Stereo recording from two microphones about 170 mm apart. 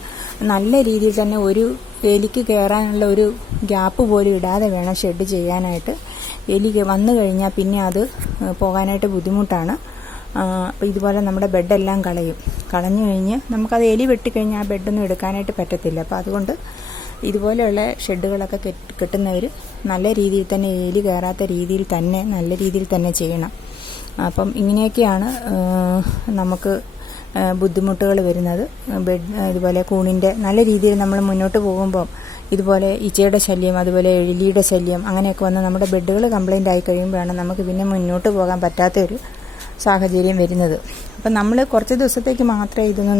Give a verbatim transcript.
നല്ല രീതിയിൽ തന്നെ ഒരു എലിക്ക് കയറാനുള്ള ഒരു ഗ്യാപ്പ് പോലും ഇടാതെ വേണം ഷെഡ് ചെയ്യാനായിട്ട്. എലി വന്നു കഴിഞ്ഞാൽ പിന്നെ അത് പോകാനായിട്ട് ബുദ്ധിമുട്ടാണ്. അപ്പോൾ ഇതുപോലെ നമ്മുടെ ബെഡെല്ലാം കളയും. കളഞ്ഞു കഴിഞ്ഞ് നമുക്കത് എലി വെട്ടിക്കഴിഞ്ഞാൽ ആ ബെഡൊന്നും എടുക്കാനായിട്ട് പറ്റത്തില്ല. അപ്പോൾ അതുകൊണ്ട് ഇതുപോലെയുള്ള ഷെഡുകളൊക്കെ കെട്ടുന്നവർ നല്ല രീതിയിൽ തന്നെ എലി കയറാത്ത രീതിയിൽ തന്നെ നല്ല രീതിയിൽ തന്നെ ചെയ്യണം. അപ്പം ഇങ്ങനെയൊക്കെയാണ് നമുക്ക് ബുദ്ധിമുട്ടുകൾ വരുന്നത്. ബെഡ് ഇതുപോലെ കൂണിൻ്റെ നല്ല രീതിയിൽ നമ്മൾ മുന്നോട്ട് പോകുമ്പം ഇതുപോലെ ഈച്ചയുടെ ശല്യം, അതുപോലെ എലിയുടെ ശല്യം അങ്ങനെയൊക്കെ വന്ന് നമ്മുടെ ബെഡുകൾ കംപ്ലൈൻ്റ് ആയി കഴിയുമ്പോഴാണ് നമുക്ക് പിന്നെ മുന്നോട്ട് പോകാൻ പറ്റാത്തൊരു സാഹചര്യം വരുന്നത്. അപ്പം നമ്മൾ കുറച്ച് ദിവസത്തേക്ക് മാത്രമേ ഇതൊന്നും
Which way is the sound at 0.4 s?
15° left (ahead or behind).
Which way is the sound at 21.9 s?
35° left (ahead or behind).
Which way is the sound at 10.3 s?
10° left (ahead or behind).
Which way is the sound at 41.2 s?
Centre (ahead or behind).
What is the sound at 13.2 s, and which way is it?
A woman's voice, 5° right (ahead or behind).